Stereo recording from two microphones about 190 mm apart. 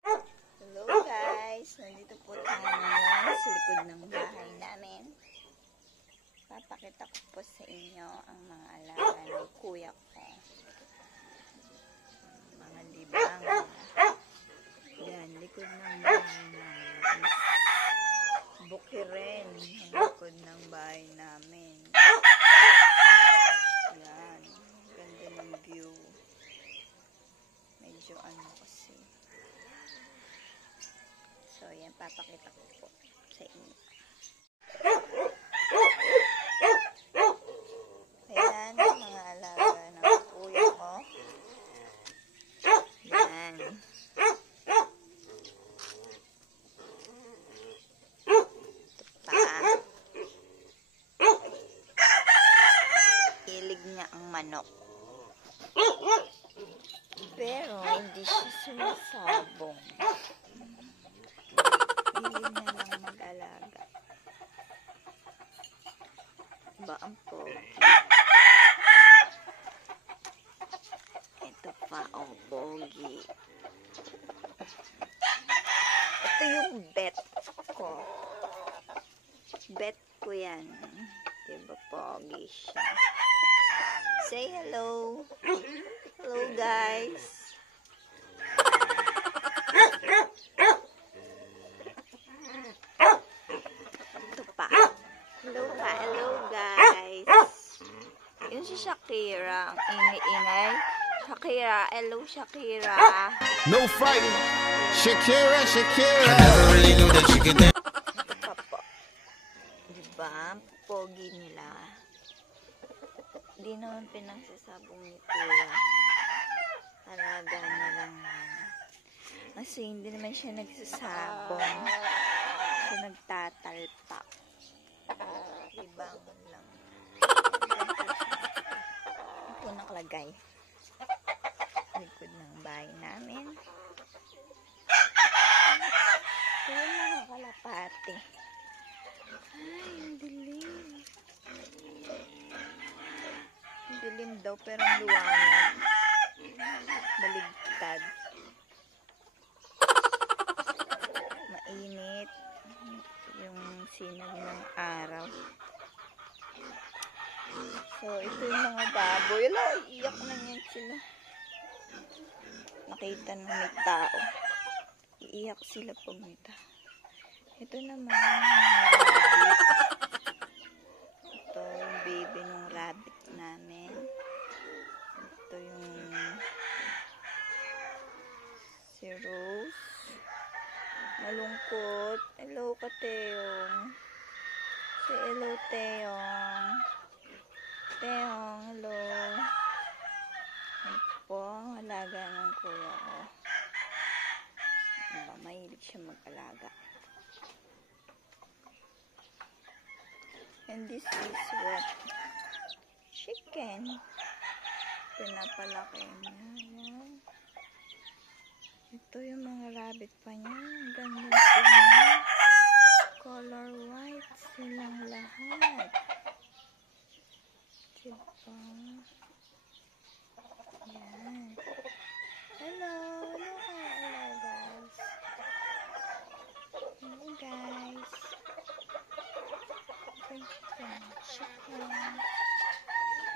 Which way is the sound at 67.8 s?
55° right (ahead or behind).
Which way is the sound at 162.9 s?
5° left (ahead or behind).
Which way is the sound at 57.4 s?
Centre (ahead or behind).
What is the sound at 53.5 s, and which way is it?
Music, 15° right (ahead or behind).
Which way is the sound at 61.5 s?
Centre (ahead or behind).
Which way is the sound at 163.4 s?
5° left (ahead or behind).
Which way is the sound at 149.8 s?
Centre (ahead or behind).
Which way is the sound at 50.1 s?
55° left (ahead or behind).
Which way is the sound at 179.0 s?
5° left (ahead or behind).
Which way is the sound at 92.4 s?
35° left (ahead or behind).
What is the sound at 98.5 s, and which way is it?
Speech, 5° left (ahead or behind).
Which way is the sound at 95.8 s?
5° right (ahead or behind).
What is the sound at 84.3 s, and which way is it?
Speech, 5° right (ahead or behind).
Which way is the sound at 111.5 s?
5° left (ahead or behind).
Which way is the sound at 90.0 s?
55° left (ahead or behind).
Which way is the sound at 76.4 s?
5° left (ahead or behind).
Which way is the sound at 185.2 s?
5° left (ahead or behind).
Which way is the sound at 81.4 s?
Centre (ahead or behind).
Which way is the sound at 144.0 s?
Centre (ahead or behind).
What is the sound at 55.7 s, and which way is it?
Dog, 30° left (ahead or behind).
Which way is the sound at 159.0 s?
Centre (ahead or behind).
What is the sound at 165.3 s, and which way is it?
Speech, 10° left (ahead or behind).